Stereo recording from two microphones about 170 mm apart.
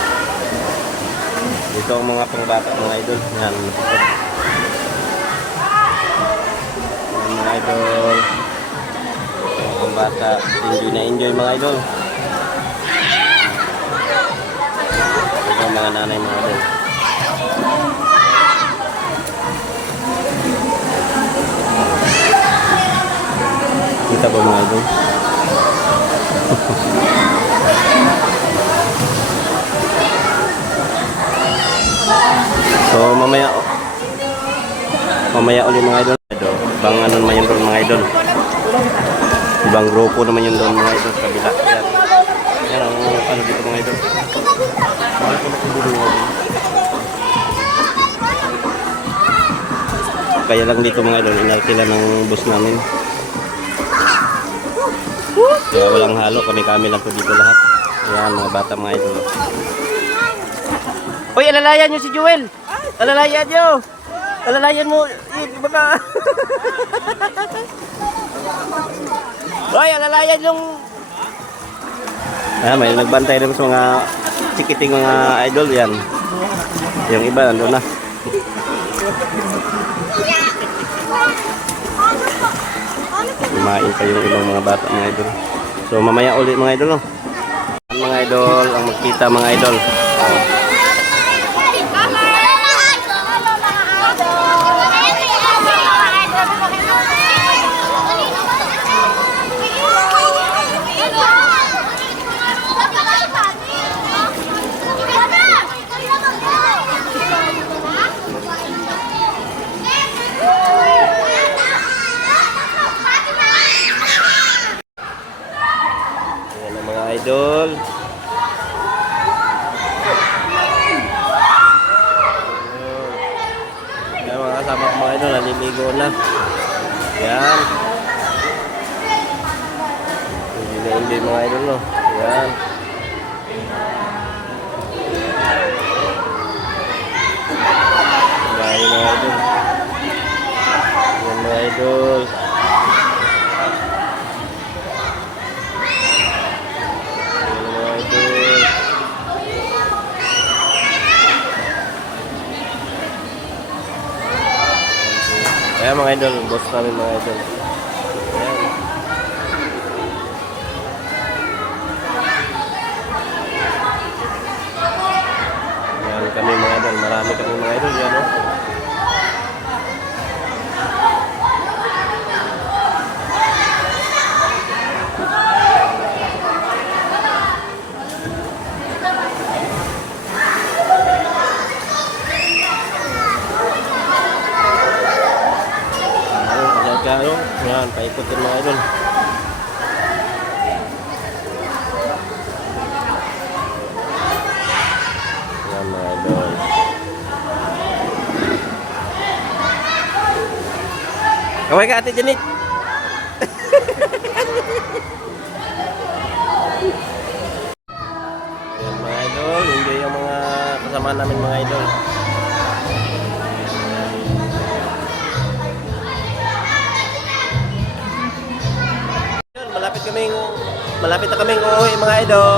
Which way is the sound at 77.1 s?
10° left (ahead or behind).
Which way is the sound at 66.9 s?
20° left (ahead or behind).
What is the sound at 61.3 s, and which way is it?
A man's voice, centre (ahead or behind).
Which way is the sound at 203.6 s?
5° left (ahead or behind).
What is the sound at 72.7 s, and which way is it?
Speech, 15° left (ahead or behind).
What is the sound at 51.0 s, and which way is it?
Speech, 45° left (ahead or behind).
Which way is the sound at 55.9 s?
45° left (ahead or behind).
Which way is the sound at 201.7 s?
5° left (ahead or behind).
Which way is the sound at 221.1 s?
5° left (ahead or behind).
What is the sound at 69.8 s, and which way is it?
Speech, 30° left (ahead or behind).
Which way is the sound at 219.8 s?
5° left (ahead or behind).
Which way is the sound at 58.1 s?
15° left (ahead or behind).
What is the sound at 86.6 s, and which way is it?
Speech, 10° left (ahead or behind).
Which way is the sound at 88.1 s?
10° right (ahead or behind).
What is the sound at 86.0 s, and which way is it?
Speech, centre (ahead or behind).